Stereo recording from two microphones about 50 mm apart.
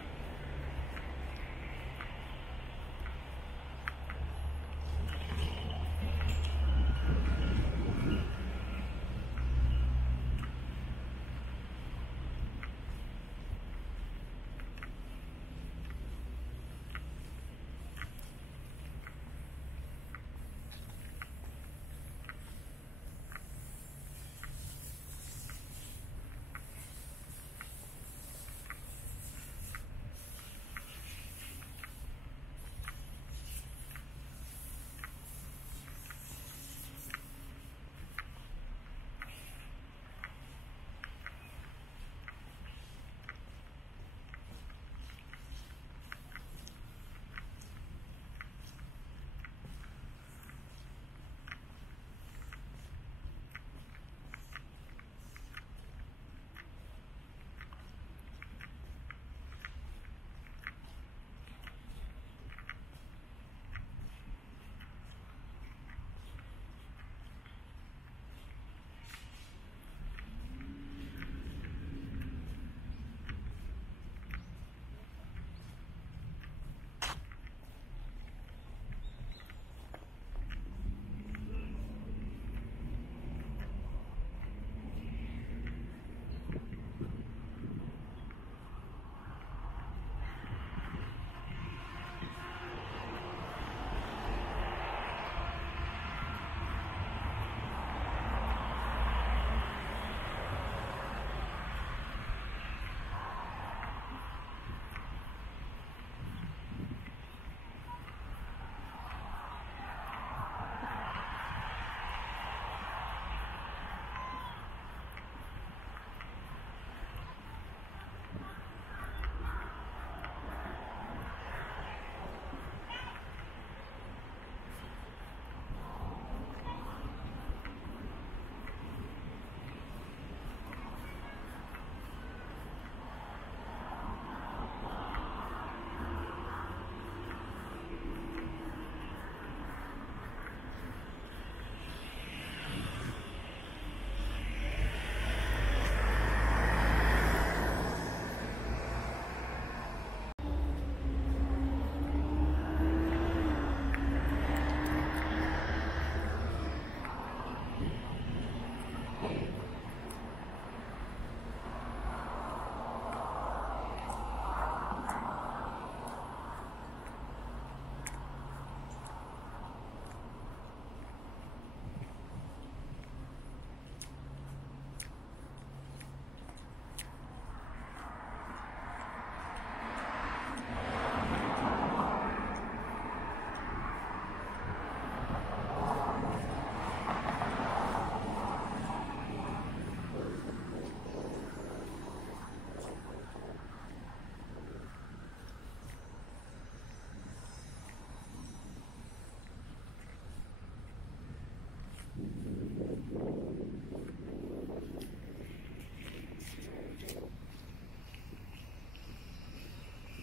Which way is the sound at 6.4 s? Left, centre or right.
Right.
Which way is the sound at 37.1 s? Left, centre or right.
Right.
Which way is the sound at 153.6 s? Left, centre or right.
Left.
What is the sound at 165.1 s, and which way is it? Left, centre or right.
Vehicle, centre.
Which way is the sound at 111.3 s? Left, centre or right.
Centre.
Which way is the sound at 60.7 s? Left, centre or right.
Right.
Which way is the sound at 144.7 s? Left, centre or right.
Centre.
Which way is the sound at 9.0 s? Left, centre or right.
Centre.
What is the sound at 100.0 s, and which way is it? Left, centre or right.
Vehicle, right.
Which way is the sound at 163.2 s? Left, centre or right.
Centre.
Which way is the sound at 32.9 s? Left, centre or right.
Right.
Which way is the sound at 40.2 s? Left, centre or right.
Right.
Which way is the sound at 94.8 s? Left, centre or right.
Right.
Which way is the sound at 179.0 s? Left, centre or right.
Centre.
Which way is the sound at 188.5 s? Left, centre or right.
Left.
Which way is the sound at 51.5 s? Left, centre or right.
Right.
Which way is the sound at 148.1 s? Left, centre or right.
Left.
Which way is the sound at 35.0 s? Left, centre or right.
Right.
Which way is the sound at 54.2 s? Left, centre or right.
Right.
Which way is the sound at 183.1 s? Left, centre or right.
Left.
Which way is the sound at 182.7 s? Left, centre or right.
Centre.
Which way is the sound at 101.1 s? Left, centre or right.
Right.